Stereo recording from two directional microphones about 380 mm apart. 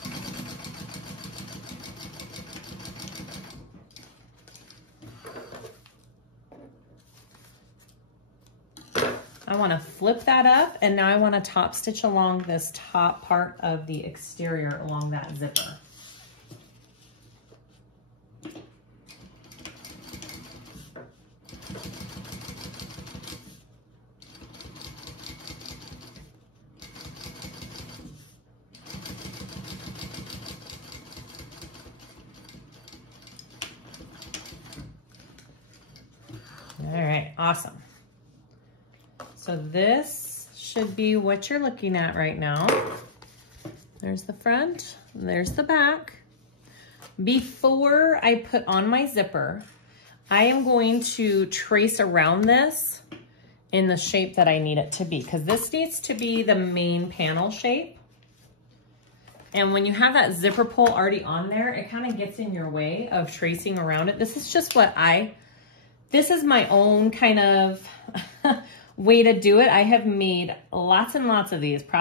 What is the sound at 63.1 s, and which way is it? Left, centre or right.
Speech, left.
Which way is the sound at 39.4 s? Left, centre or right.
Left.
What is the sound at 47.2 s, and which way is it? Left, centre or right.
A woman's voice, left.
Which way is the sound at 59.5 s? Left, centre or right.
Left.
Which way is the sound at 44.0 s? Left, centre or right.
Left.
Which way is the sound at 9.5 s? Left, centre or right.
Left.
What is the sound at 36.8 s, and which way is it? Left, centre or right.
Speech, left.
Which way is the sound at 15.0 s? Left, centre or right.
Centre.